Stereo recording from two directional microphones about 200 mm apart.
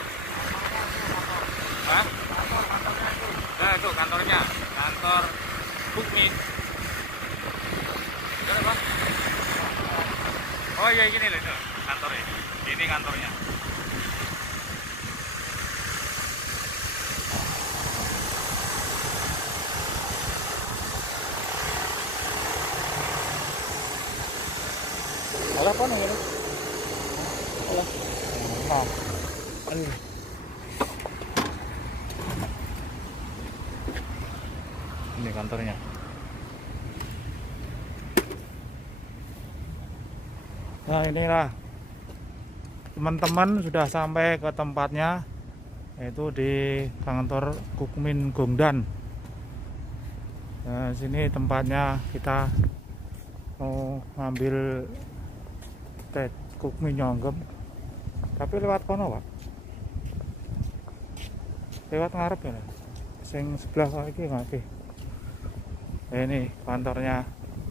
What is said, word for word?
Hah? Nah itu kantornya, kantor Bukmin. Bang? Oh iya gini loh kantornya, ini kantornya. Alah apa nih ini? Alah. Nah. Aduh. Ini kantornya. Nah inilah teman-teman sudah sampai ke tempatnya, yaitu di kantor Bukmin Gongdan. Nah sini tempatnya kita mau ngambil teh Bukmin Nyonggem, tapi lewat kono Pak, lewat ngarep ya, sing sebelah lagi nggak sih? Ini kantornya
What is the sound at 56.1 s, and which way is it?
Speech, 15° left (ahead or behind).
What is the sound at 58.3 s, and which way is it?
Speech, 10° left (ahead or behind).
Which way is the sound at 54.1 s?
5° right (ahead or behind).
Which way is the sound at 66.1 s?
5° left (ahead or behind).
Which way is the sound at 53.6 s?
15° right (ahead or behind).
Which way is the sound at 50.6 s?
15° left (ahead or behind).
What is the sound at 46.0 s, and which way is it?
Speech, 5° left (ahead or behind).